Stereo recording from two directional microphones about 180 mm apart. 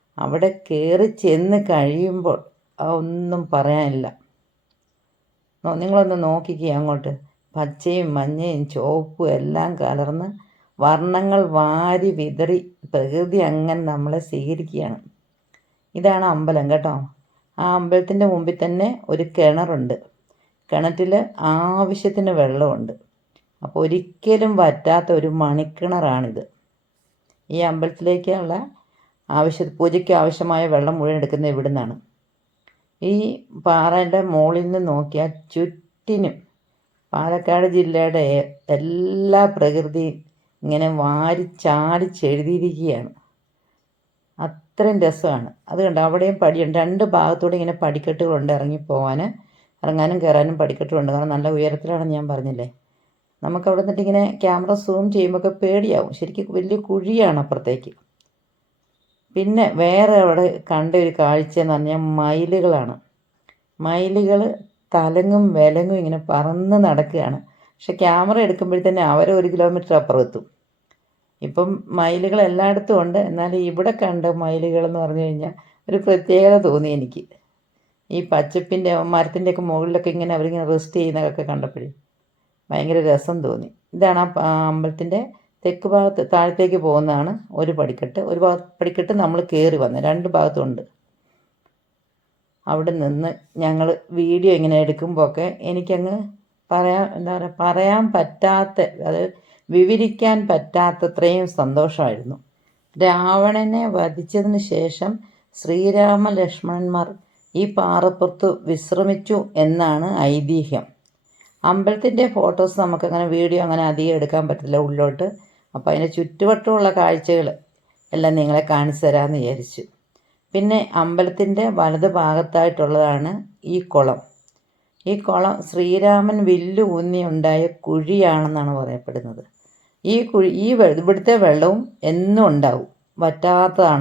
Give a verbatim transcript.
അവിടെ കയറി ചെന്ന് കഴിയുമ്പോൾ ഒന്നും പറയാനില്ല. നിങ്ങളൊന്ന് നോക്കിക്കുക അങ്ങോട്ട്. പച്ചയും മഞ്ഞയും ചുവപ്പും എല്ലാം കലർന്ന് വർണ്ണങ്ങൾ വാരി വിതറി പ്രകൃതി അങ്ങനെ നമ്മളെ സ്വീകരിക്കുകയാണ്. ഇതാണ് അമ്പലം കേട്ടോ. ആ അമ്പലത്തിൻ്റെ മുമ്പിൽ തന്നെ ഒരു കിണറുണ്ട്. കിണറ്റിൽ ആവശ്യത്തിന് വെള്ളമുണ്ട്. അപ്പോൾ ഒരിക്കലും വറ്റാത്ത ഒരു മണിക്കിണറാണിത്. ഈ അമ്പലത്തിലേക്കുള്ള ആവശ്യ പൂജയ്ക്ക് ആവശ്യമായ വെള്ളം മുഴുവൻ എടുക്കുന്നത് ഇവിടെ നിന്നാണ്. ഈ പാറയുടെ മുകളിൽ നിന്ന് നോക്കിയാൽ ചുറ്റിനും പാലക്കാട് ജില്ലയുടെ എല്ലാ പ്രകൃതിയും ഇങ്ങനെ വാരി ചാടിച്ചെഴുതിയിരിക്കുകയാണ്. അത്രയും രസമാണ്. അത് കണ്ട് അവിടെയും പടിയുണ്ട്. രണ്ട് ഭാഗത്തൂടെ ഇങ്ങനെ പടിക്കെട്ടുകളുണ്ട് ഇറങ്ങിപ്പോവാൻ. ഇറങ്ങാനും കയറാനും പടിക്കെട്ടുകളുണ്ട്. കാരണം നല്ല ഉയരത്തിലാണെന്ന് ഞാൻ പറഞ്ഞില്ലേ. നമുക്ക് അവിടെ നിന്നിട്ട് ഇങ്ങനെ ക്യാമറ സൂം ചെയ്യുമ്പോഴൊക്കെ പേടിയാവും. ശരിക്കും വലിയ കുഴിയാണ് അപ്പുറത്തേക്ക്. പിന്നെ വേറെ അവിടെ കണ്ട ഒരു കാഴ്ച എന്ന് പറഞ്ഞാൽ മയിലുകളാണ്. മയിലുകൾ തലങ്ങും വിലങ്ങും ഇങ്ങനെ പറന്ന് നടക്കുകയാണ്. പക്ഷെ ക്യാമറ എടുക്കുമ്പോഴത്തന്നെ അവരെ ഒരു കിലോമീറ്റർ അപ്പുറത്തെത്തും. ഇപ്പം മയിലുകൾ എല്ലായിടത്തും ഉണ്ട്. എന്നാൽ ഇവിടെ കണ്ട മയിലുകൾ എന്ന് പറഞ്ഞു കഴിഞ്ഞാൽ ഒരു പ്രത്യേകത തോന്നി എനിക്ക്. ഈ പച്ചപ്പിൻ്റെ മരത്തിൻ്റെയൊക്കെ മുകളിലൊക്കെ ഇങ്ങനെ അവരിങ്ങനെ റെസ്റ്റ് ചെയ്യുന്നതൊക്കെ കണ്ടപ്പോഴേ ഭയങ്കര രസം തോന്നി. ഇതാണ് ആ അമ്പലത്തിൻ്റെ തെക്ക് ഭാഗത്ത് താഴത്തേക്ക് പോകുന്നതാണ് ഒരു പടിക്കെട്ട്. ഒരു ഭാഗത്ത് പടിക്കെട്ട് നമ്മൾ കയറി വന്ന് രണ്ട് ഭാഗത്തുണ്ട്. അവിടെ നിന്ന് ഞങ്ങൾ വീഡിയോ ഇങ്ങനെ എടുക്കുമ്പോഴൊക്കെ എനിക്കങ്ങ് പറയാൻ എന്താ പറയുക പറയാൻ പറ്റാത്ത, അത് വിവരിക്കാൻ പറ്റാത്തത്രയും സന്തോഷമായിരുന്നു. രാവണനെ വധിച്ചതിന് ശേഷം ശ്രീരാമ ലക്ഷ്മണന്മാർ ഈ പാറപ്പുറത്ത് വിശ്രമിച്ചു എന്നാണ് ഐതിഹ്യം. അമ്പലത്തിൻ്റെ ഫോട്ടോസ് നമുക്കങ്ങനെ വീഡിയോ അങ്ങനെ അധികം എടുക്കാൻ പറ്റില്ല ഉള്ളിലോട്ട്. അപ്പോൾ അതിൻ്റെ ചുറ്റുവട്ടമുള്ള കാഴ്ചകൾ എല്ലാം നിങ്ങളെ കാണിച്ചു തരാമെന്ന് വിചാരിച്ചു. പിന്നെ അമ്പലത്തിൻ്റെ വലത് ഭാഗത്തായിട്ടുള്ളതാണ് ഈ കുളം. ഈ കുളം ശ്രീരാമൻ വില്ല് ഊന്നി ഉണ്ടായ കുഴിയാണെന്നാണ് പറയപ്പെടുന്നത്. ഈ കുഴി ഈ ഇവിടുത്തെ വെള്ളവും എന്നും ഉണ്ടാവും, വറ്റാത്തതാണ്.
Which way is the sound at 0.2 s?
30° right (ahead or behind).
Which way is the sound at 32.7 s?
25° right (ahead or behind).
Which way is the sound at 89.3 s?
30° right (ahead or behind).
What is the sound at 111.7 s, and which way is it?
Speech, 30° right (ahead or behind).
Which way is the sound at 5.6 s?
30° right (ahead or behind).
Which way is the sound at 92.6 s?
30° right (ahead or behind).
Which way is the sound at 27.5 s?
30° right (ahead or behind).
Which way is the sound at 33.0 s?
30° right (ahead or behind).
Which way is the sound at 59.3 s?
30° right (ahead or behind).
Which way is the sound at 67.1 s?
30° right (ahead or behind).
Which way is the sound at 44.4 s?
30° right (ahead or behind).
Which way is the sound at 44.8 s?
30° right (ahead or behind).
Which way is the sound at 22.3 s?
30° right (ahead or behind).